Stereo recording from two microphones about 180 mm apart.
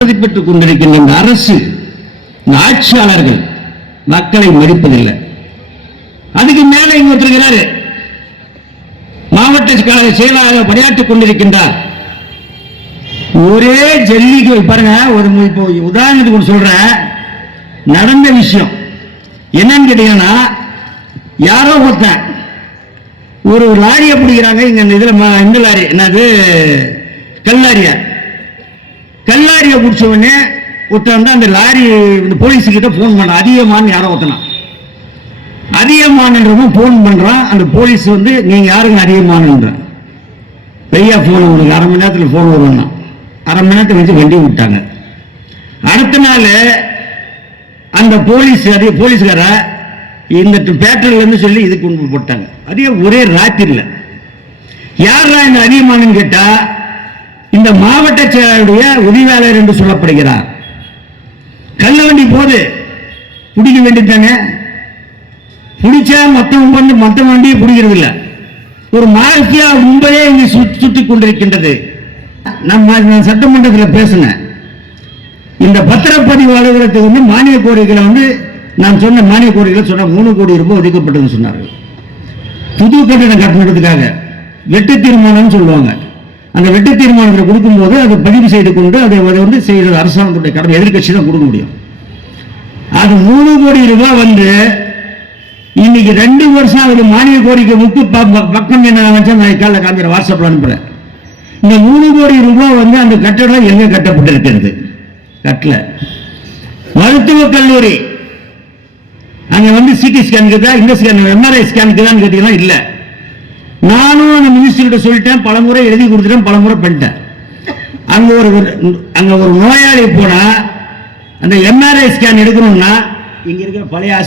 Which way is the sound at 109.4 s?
45° right (ahead or behind).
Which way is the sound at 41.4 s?
35° right (ahead or behind).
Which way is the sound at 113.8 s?
45° right (ahead or behind).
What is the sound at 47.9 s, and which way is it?
A man's voice, 40° right (ahead or behind).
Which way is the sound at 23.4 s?
35° right (ahead or behind).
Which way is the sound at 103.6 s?
45° right (ahead or behind).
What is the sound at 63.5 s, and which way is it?
A man's voice, 50° right (ahead or behind).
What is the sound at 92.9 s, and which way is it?
Vehicle, 45° right (ahead or behind).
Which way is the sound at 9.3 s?
35° right (ahead or behind).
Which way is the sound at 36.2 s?
40° right (ahead or behind).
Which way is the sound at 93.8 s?
45° right (ahead or behind).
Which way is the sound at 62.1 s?
45° right (ahead or behind).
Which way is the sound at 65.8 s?
45° right (ahead or behind).